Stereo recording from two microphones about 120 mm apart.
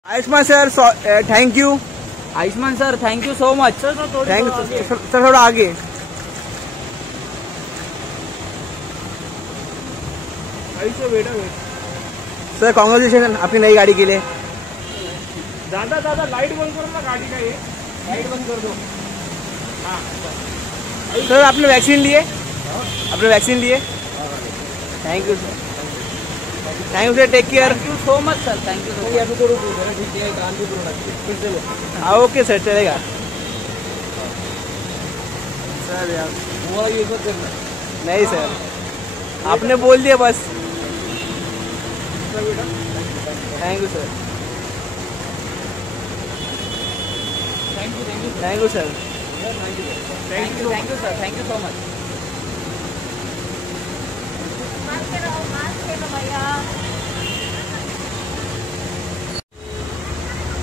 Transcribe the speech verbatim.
Ayushman sir thank you. Ayushman sir thank you so much. Thank you sir, थोड़ा आगे। बेटा sir congratulation आपकी नई गाड़ी के लिए। दादा दादा लाइट बंद करो ना गाड़ी का, ये लाइट बंद कर दो। हाँ सर आपने वैक्सीन लिए? आपने वैक्सीन लिए? Thank you sir, thank you sir, take care. Thank you so much sir, thank you. अभी तो ठीक है, काम भी पूरा। हाँ ओके सर, चलेगा सर। यार वो ये मत करना। नहीं सर, आपने बोल दिया बस। Thank you sir, thank you thank you thank you sir, thank you thank you sir, thank you so much. भैया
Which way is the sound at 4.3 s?
20° right (ahead or behind).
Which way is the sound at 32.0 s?
15° right (ahead or behind).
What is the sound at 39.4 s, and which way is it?
Speech, 10° right (ahead or behind).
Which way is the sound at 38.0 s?
10° right (ahead or behind).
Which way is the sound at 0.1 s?
20° right (ahead or behind).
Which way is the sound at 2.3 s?
10° right (ahead or behind).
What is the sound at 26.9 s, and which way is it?
Speech, 5° right (ahead or behind).